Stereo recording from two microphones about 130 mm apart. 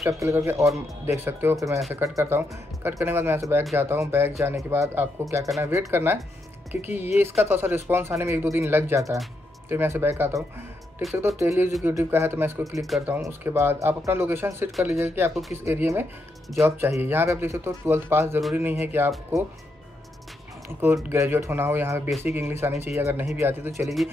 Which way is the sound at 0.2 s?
20° right (ahead or behind).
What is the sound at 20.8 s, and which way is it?
Speech, 20° right (ahead or behind).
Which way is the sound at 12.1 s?
15° right (ahead or behind).